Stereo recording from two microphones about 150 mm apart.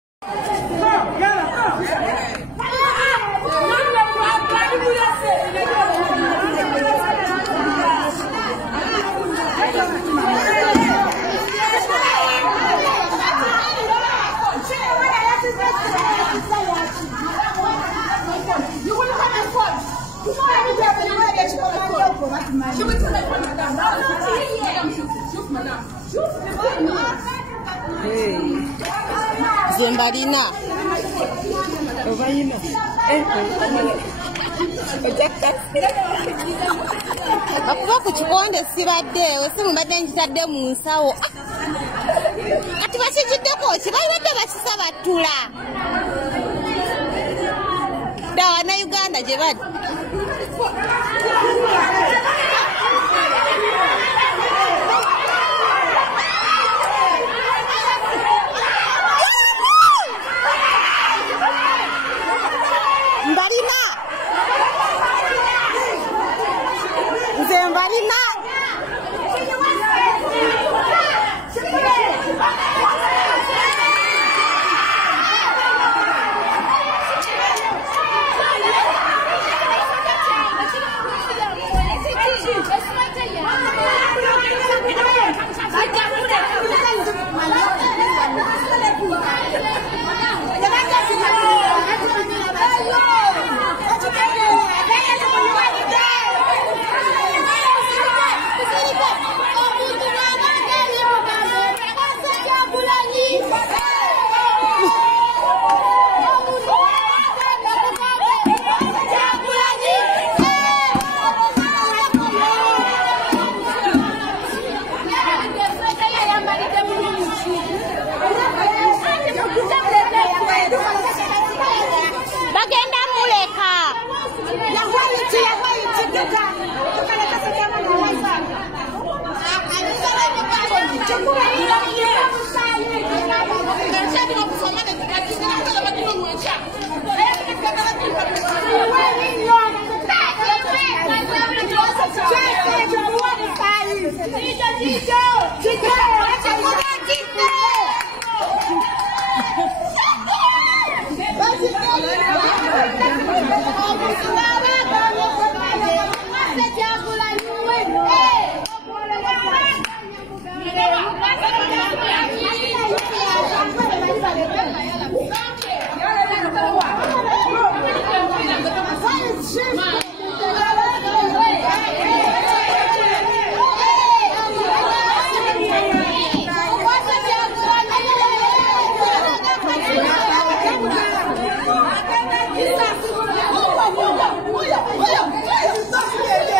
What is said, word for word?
Je vais te répondre, madame. Madame, j'ouvre, madame. Hey. Zombarina. Ovaina. Eh, akuba ku kikonde sibadde osimu mbadde nkitadde mu nsawo ati bakikiddeko kibalibadde bakisaba ttula dawa na Uganda gye badde Mbarina nze Mbarina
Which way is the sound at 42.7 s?
35° left (ahead or behind).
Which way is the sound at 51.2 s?
15° left (ahead or behind).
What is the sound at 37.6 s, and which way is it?
A woman's voice, 30° left (ahead or behind).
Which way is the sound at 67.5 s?
15° left (ahead or behind).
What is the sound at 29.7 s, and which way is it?
A child's voice, 30° left (ahead or behind).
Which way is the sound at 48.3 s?
35° left (ahead or behind).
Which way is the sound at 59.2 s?
25° left (ahead or behind).